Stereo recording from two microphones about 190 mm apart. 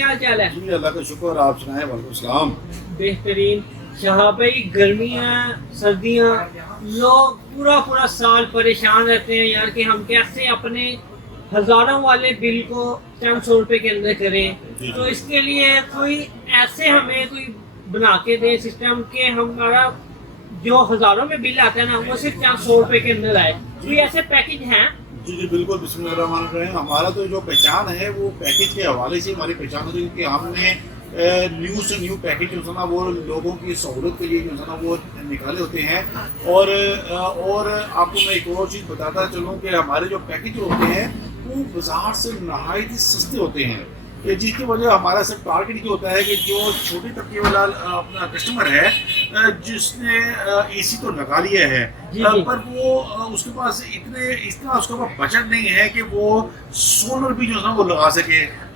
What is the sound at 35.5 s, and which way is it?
Speech, 10° right (ahead or behind).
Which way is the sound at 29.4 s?
10° right (ahead or behind).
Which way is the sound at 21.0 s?
45° right (ahead or behind).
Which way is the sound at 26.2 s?
15° right (ahead or behind).